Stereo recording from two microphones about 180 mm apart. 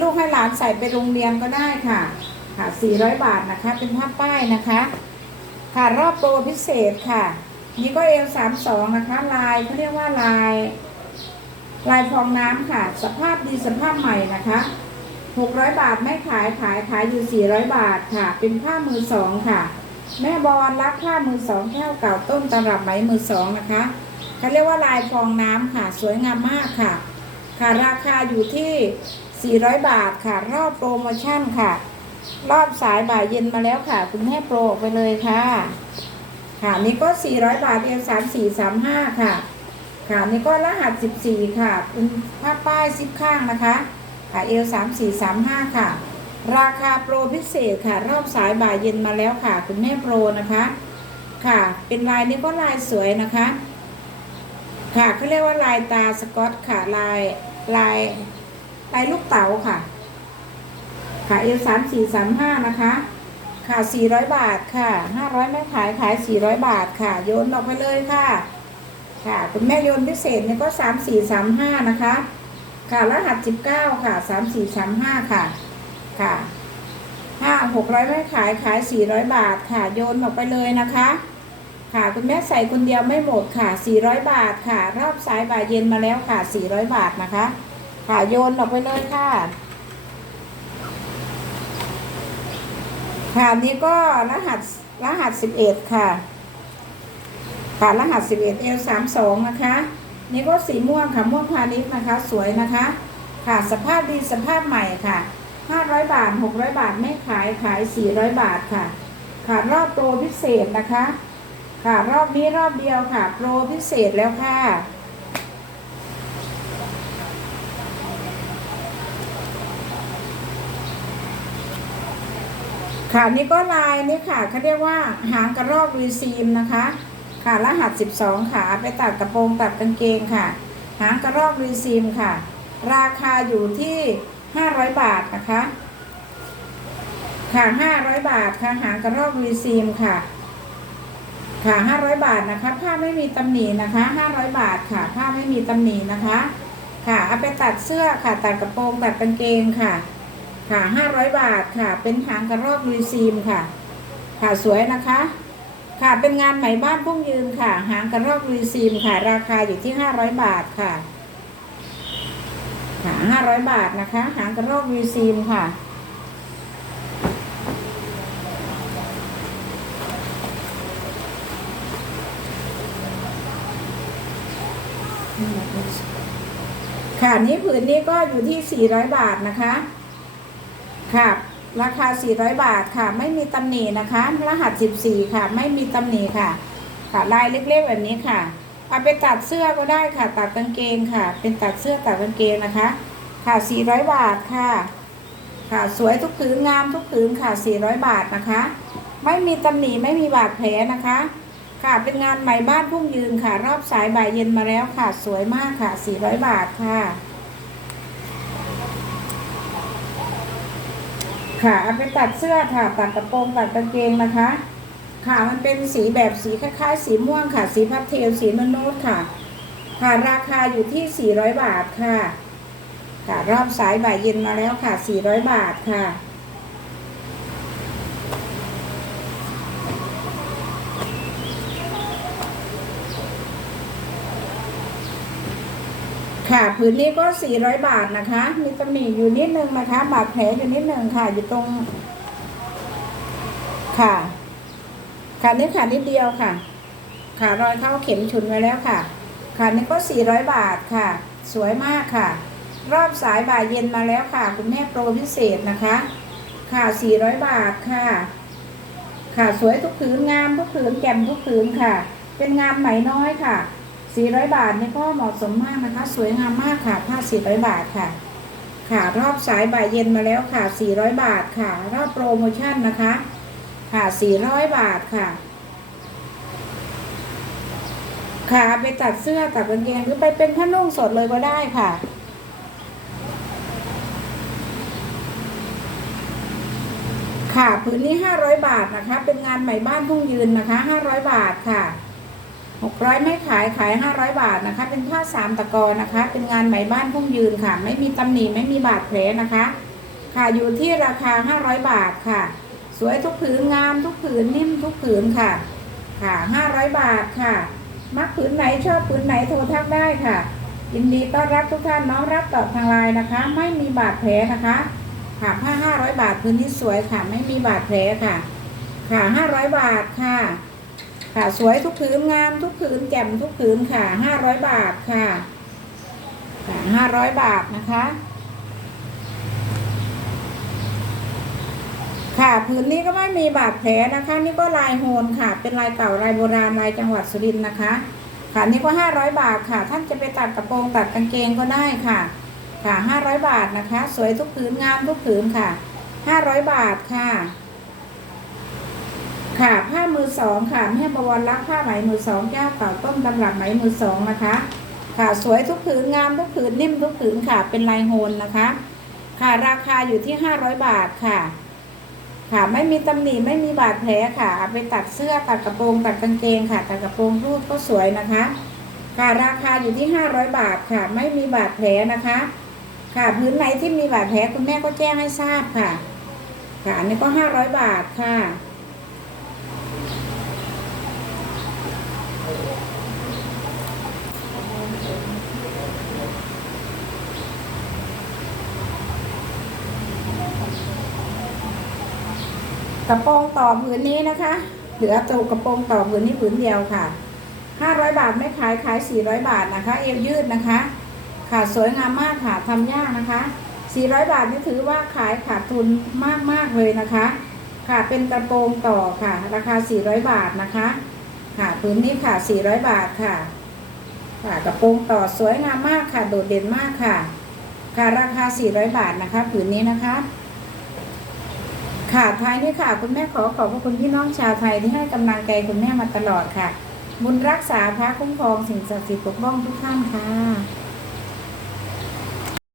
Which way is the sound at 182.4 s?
20° right (ahead or behind).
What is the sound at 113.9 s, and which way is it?
A woman's voice, 20° right (ahead or behind).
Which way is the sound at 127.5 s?
20° right (ahead or behind).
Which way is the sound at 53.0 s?
30° right (ahead or behind).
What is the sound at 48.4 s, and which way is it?
A woman's voice, 25° right (ahead or behind).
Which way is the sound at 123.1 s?
20° right (ahead or behind).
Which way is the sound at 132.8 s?
20° right (ahead or behind).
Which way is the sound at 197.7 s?
20° right (ahead or behind).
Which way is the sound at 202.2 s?
30° right (ahead or behind).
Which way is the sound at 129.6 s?
20° right (ahead or behind).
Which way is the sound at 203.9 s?
25° right (ahead or behind).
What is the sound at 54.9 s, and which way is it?
A woman's voice, 30° right (ahead or behind).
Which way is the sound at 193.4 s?
15° right (ahead or behind).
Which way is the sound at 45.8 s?
20° right (ahead or behind).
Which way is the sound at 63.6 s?
20° right (ahead or behind).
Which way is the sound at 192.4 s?
25° right (ahead or behind).